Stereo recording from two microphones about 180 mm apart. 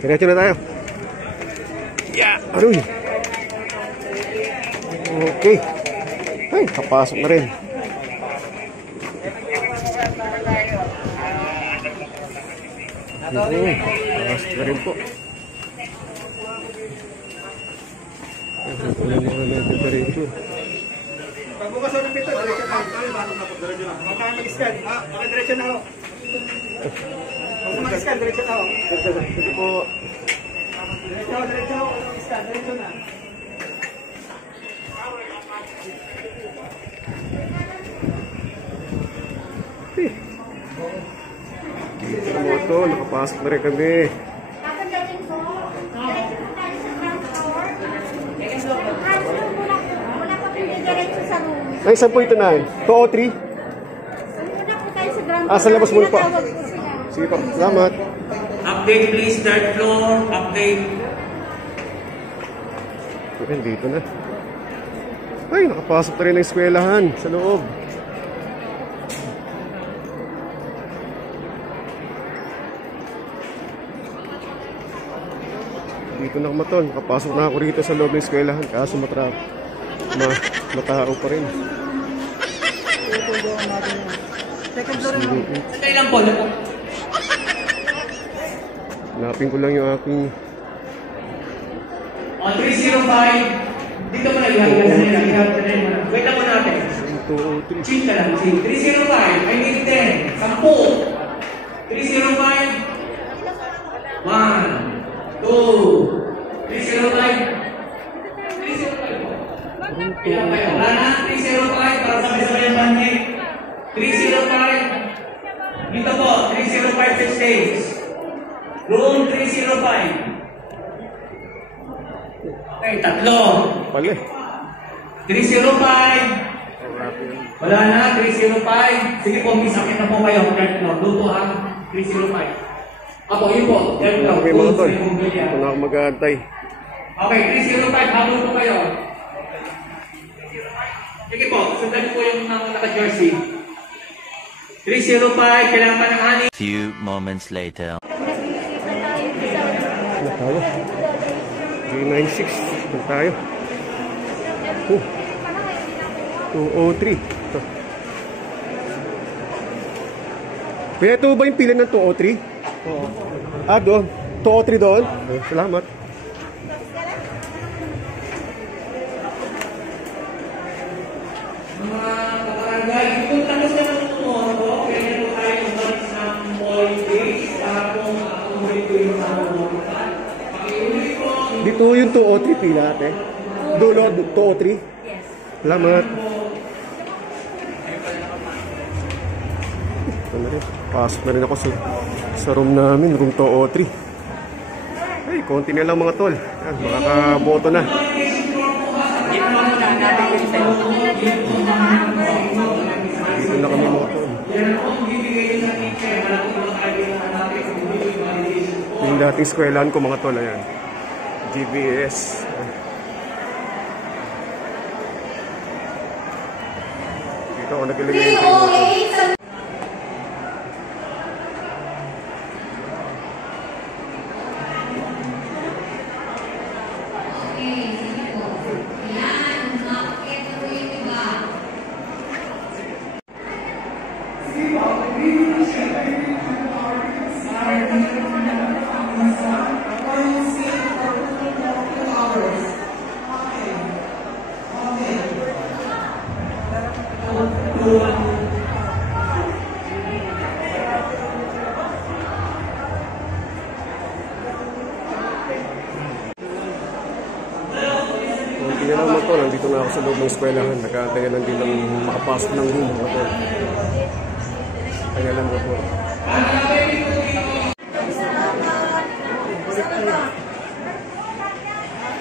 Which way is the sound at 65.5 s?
15° right (ahead or behind).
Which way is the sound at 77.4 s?
15° right (ahead or behind).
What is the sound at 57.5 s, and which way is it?
A man's voice, 20° right (ahead or behind).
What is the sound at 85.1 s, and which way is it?
Speech, centre (ahead or behind).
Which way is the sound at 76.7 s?
30° right (ahead or behind).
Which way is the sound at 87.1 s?
Centre (ahead or behind).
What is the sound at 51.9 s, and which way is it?
Speech, 5° left (ahead or behind).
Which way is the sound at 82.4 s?
Centre (ahead or behind).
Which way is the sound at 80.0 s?
Centre (ahead or behind).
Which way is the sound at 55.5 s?
5° right (ahead or behind).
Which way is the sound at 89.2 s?
15° right (ahead or behind).